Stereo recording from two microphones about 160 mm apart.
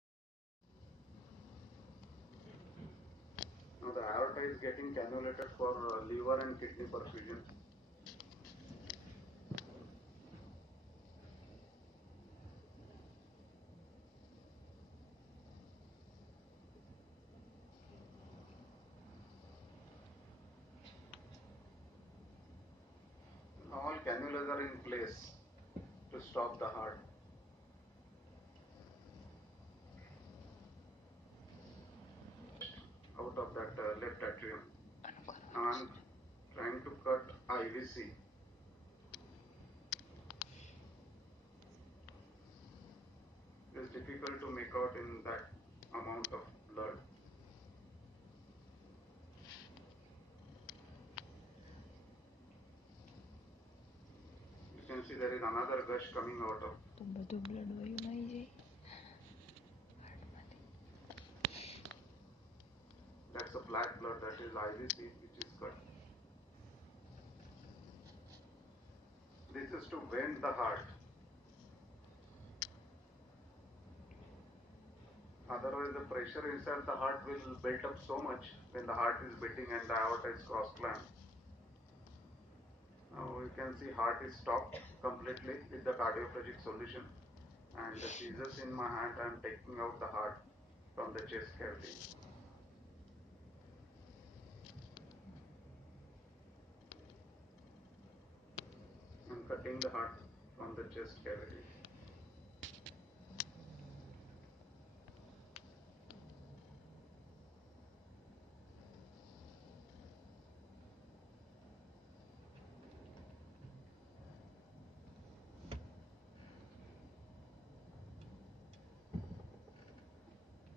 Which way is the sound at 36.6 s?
10° left (ahead or behind).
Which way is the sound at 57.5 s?
45° left (ahead or behind).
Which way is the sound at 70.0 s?
Centre (ahead or behind).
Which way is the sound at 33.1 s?
15° left (ahead or behind).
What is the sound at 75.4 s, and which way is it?
Speech, centre (ahead or behind).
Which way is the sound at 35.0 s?
50° left (ahead or behind).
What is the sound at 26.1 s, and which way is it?
A man's voice, 15° left (ahead or behind).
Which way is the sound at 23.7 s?
15° left (ahead or behind).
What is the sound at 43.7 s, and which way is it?
A man's voice, 10° left (ahead or behind).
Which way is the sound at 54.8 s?
10° left (ahead or behind).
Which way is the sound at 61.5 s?
40° left (ahead or behind).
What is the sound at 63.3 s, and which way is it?
A man's voice, 15° left (ahead or behind).